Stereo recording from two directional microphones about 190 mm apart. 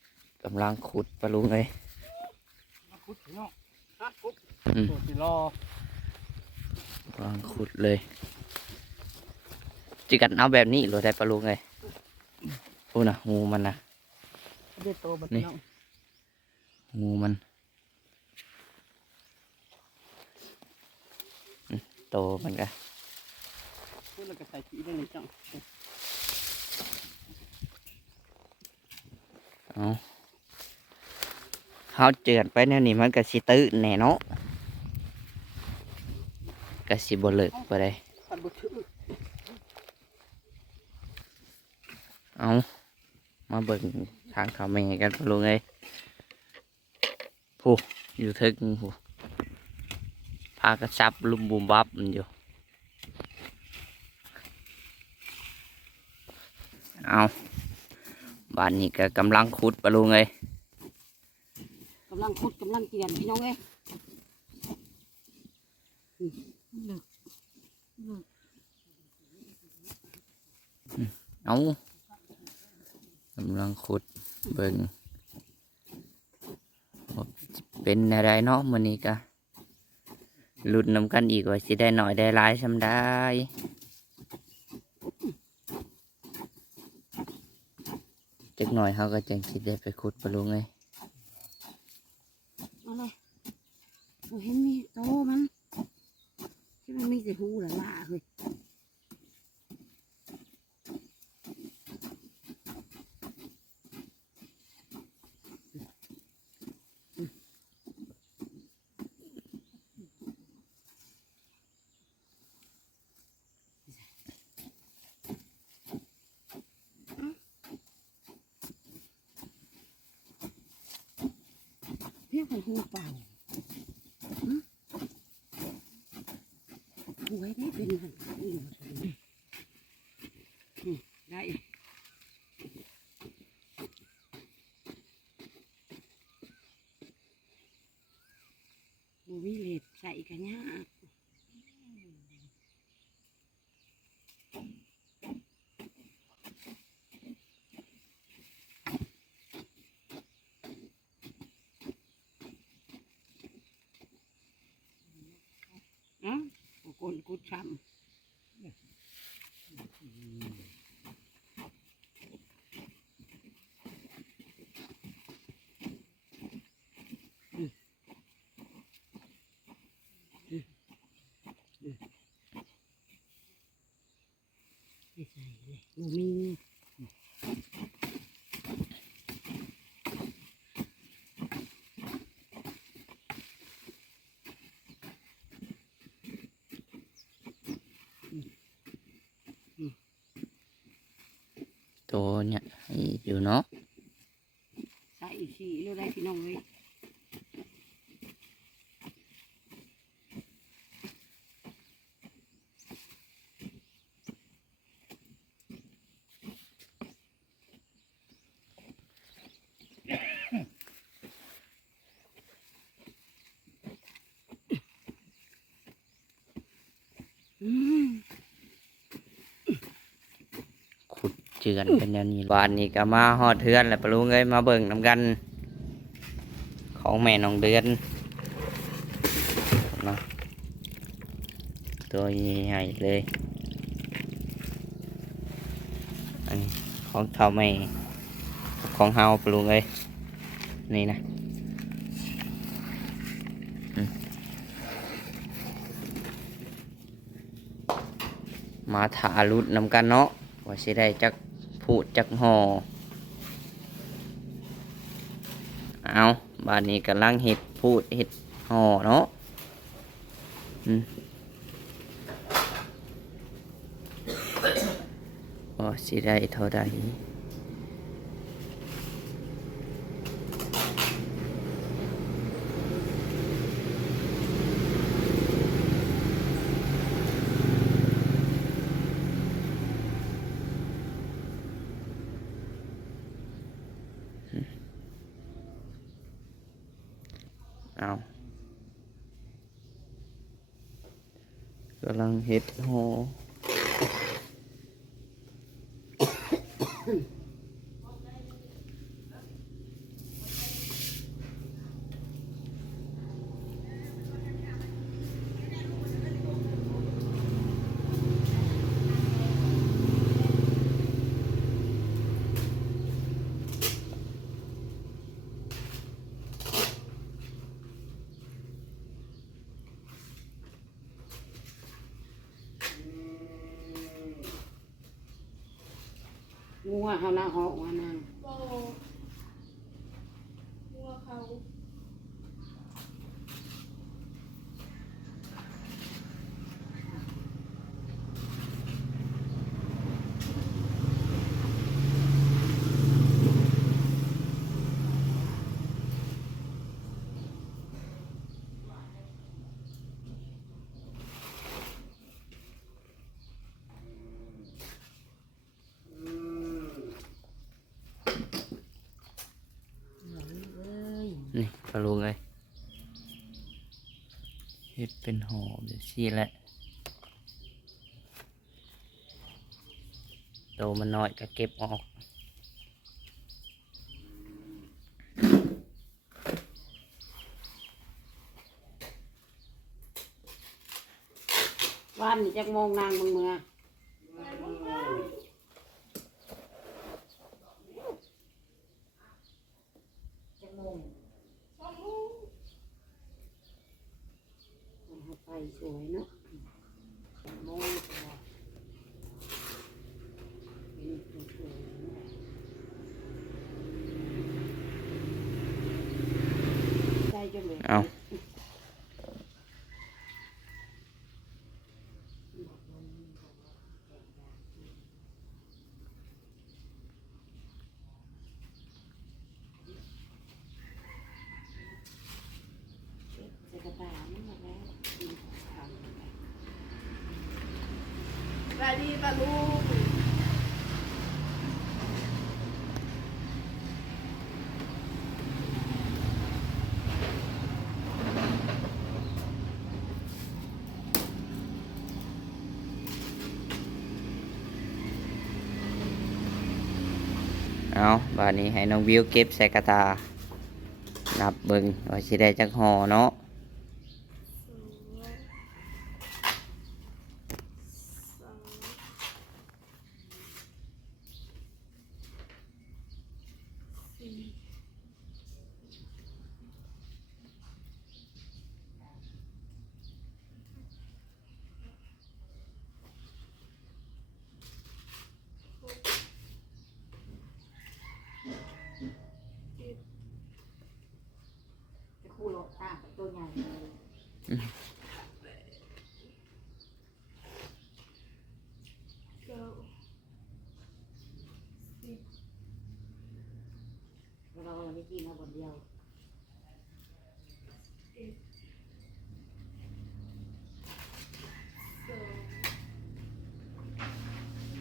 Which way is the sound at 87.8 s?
10° right (ahead or behind).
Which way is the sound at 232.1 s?
5° left (ahead or behind).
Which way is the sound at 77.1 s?
15° left (ahead or behind).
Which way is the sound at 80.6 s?
10° left (ahead or behind).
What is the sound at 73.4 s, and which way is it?
Speech, 25° left (ahead or behind).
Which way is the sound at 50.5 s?
5° left (ahead or behind).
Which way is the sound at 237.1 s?
5° left (ahead or behind).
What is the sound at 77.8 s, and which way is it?
Speech, 20° left (ahead or behind).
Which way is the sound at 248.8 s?
15° left (ahead or behind).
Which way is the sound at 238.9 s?
10° left (ahead or behind).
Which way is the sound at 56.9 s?
10° left (ahead or behind).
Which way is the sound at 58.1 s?
10° left (ahead or behind).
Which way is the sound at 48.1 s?
5° left (ahead or behind).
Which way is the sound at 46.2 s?
5° left (ahead or behind).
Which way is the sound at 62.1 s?
30° left (ahead or behind).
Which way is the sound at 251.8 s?
15° left (ahead or behind).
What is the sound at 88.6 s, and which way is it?
Speech, 25° left (ahead or behind).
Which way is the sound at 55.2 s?
35° left (ahead or behind).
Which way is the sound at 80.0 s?
10° right (ahead or behind).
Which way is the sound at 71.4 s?
20° left (ahead or behind).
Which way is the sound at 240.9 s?
5° left (ahead or behind).